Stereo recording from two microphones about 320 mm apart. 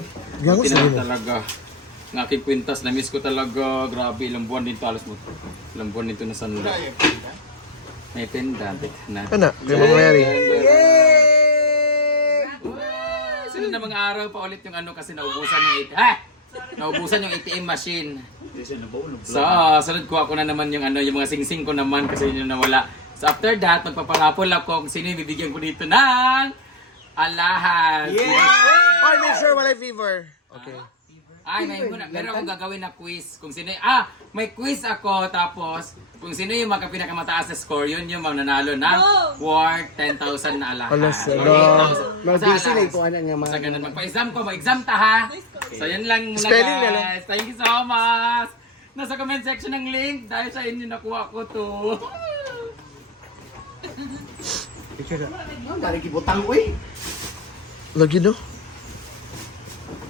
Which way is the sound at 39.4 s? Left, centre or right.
Centre.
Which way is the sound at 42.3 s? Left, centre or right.
Left.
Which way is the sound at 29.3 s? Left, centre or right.
Centre.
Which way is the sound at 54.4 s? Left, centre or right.
Centre.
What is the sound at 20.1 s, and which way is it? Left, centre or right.
Speech, centre.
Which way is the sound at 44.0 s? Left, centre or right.
Centre.